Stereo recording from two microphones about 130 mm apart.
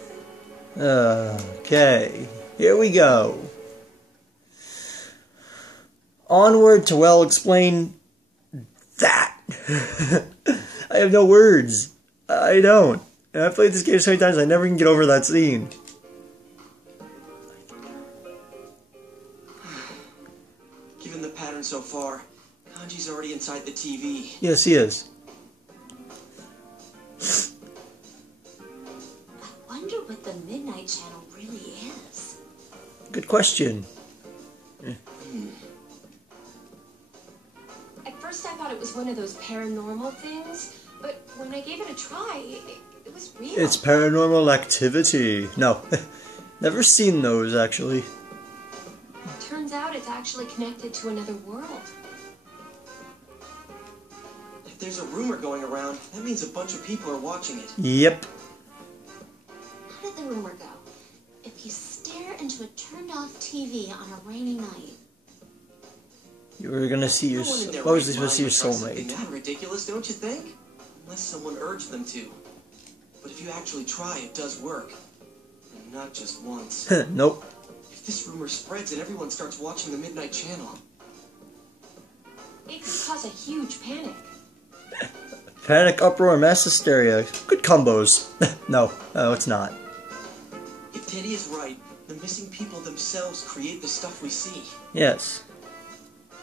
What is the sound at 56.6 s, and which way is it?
Speech, 10° left (ahead or behind).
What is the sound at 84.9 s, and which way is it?
Music, 20° left (ahead or behind).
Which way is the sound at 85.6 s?
15° left (ahead or behind).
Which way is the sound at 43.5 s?
20° left (ahead or behind).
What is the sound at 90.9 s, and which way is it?
Speech, 5° left (ahead or behind).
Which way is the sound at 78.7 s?
10° right (ahead or behind).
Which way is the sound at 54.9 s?
5° left (ahead or behind).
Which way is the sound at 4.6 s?
30° left (ahead or behind).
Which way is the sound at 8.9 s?
20° left (ahead or behind).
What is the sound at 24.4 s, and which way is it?
Speech, 20° left (ahead or behind).